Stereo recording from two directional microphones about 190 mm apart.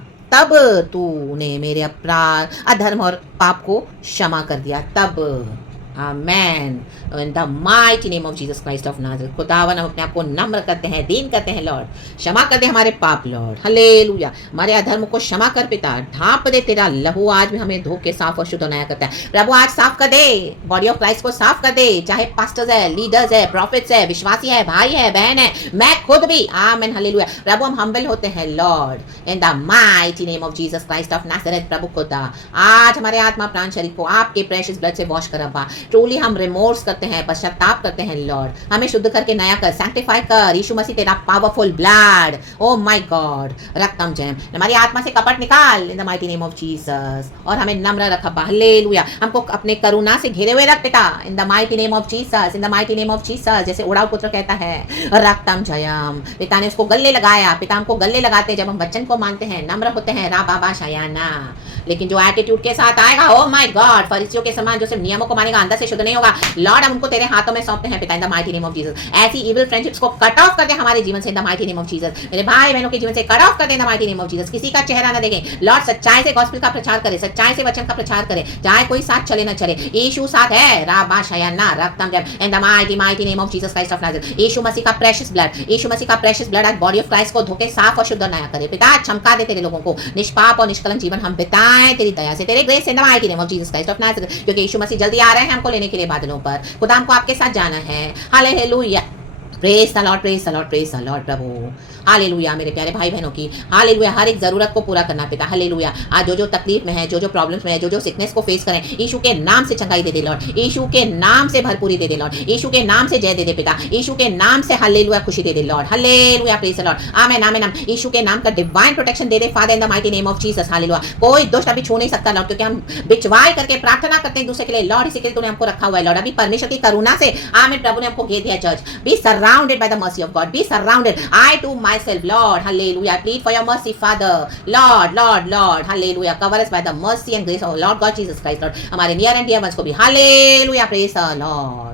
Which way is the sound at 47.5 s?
15° left (ahead or behind).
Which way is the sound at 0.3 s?
15° left (ahead or behind).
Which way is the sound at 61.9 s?
25° left (ahead or behind).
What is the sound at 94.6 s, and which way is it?
A woman's voice, 20° left (ahead or behind).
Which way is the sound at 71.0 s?
25° left (ahead or behind).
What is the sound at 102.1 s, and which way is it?
A woman's voice, 20° left (ahead or behind).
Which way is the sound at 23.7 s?
20° left (ahead or behind).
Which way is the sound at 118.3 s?
20° left (ahead or behind).